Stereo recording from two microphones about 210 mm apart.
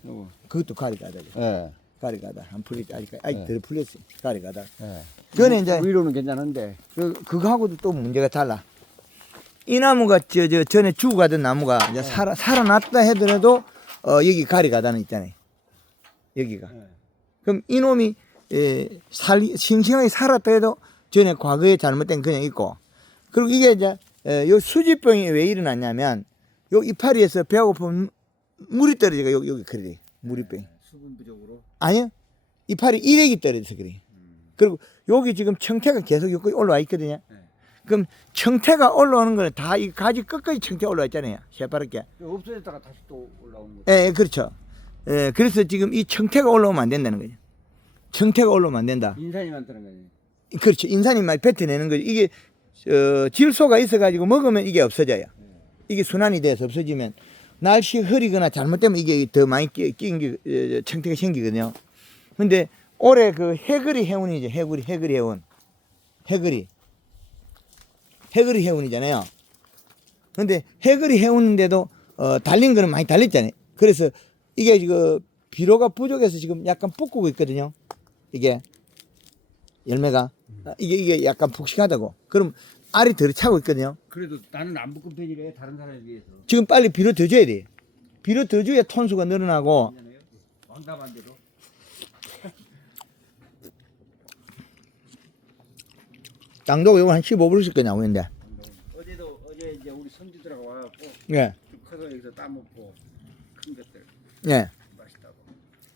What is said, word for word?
누구? 그것도 가리가다. 예. 가리가다. 한 풀이 아직 아직 예. 덜 풀렸어. 가리가다. 예. 그거는 이제 위로는 괜찮은데 그 그거하고도 또 문제가 달라. 이 나무가 저 저 전에 죽어가던 나무가 이제 예. 살아 살아났다 하더라도 어 여기 가리가다는 있잖아요. 여기가. 예. 그럼 이놈이 에, 살 싱싱하게 살았다 해도 전에 과거에 잘못된 그냥 있고. 그리고 이게 이제 에, 요 수지병이 왜 일어났냐면 요 이파리에서 배고프면 물이 떨어지가 여기 여기 그래. 물이병. 수분 부족으로? 아니요. 이파리 일액이 떨어져서 그래. 음. 그리고 여기 지금 청태가 계속 여기 올라와 있거든요. 네. 그럼 청태가 올라오는 거는 다 이 가지 끝까지 청태 올라와 있잖아요. 새파랗게. 없어졌다가 다시 또 올라오는 거죠. 예, 그렇죠. 예, 그래서 지금 이 청태가 올라오면 안 된다는 거죠. 청태가 올라오면 안 된다. 인산이 많다는 거죠. 그렇죠. 인산이 많이 뱉어내는 거죠. 이게 어, 질소가 있어가지고 먹으면 이게 없어져요. 네. 이게 순환이 돼서 없어지면 날씨 흐리거나 잘못되면 이게 더 많이 끼, 끼, 끼, 청태가 생기거든요. 근데 올해 그 해그리 해운이죠. 해그리, 해그리 해운. 해그리. 해그리 해운이잖아요. 근데 해그리 해운인데도 어, 달린 거는 많이 달렸잖아요. 그래서 이게 지금 비료가 부족해서 지금 약간 붓고 있거든요. 이게 열매가 이게 이게 약간 푹식하다고. 그럼 알이 덜 차고 있거든요. 그래도 나는 안 붓는 편이래. 다른 사람에 비해서. 지금 빨리 비료 더 줘야 돼. 비료 더 줘야 톤수가 늘어나고. 왕답한데도. 당도가 이거 한 십오 불씩 거냐 오는데. 어제도 어제 이제 우리 손주들하고 와갖고. 예. 커서 여기서 따먹고 큰 것들. 예. 맛있다고.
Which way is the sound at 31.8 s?
15° left (ahead or behind).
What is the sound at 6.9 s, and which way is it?
Speech, 10° left (ahead or behind).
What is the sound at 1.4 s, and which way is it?
Speech, 30° left (ahead or behind).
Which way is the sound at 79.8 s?
25° left (ahead or behind).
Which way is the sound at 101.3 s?
35° left (ahead or behind).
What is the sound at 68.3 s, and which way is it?
Speech, 30° left (ahead or behind).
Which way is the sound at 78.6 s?
55° left (ahead or behind).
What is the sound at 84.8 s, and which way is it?
Speech, 45° left (ahead or behind).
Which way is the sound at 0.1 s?
30° left (ahead or behind).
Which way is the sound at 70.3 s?
15° left (ahead or behind).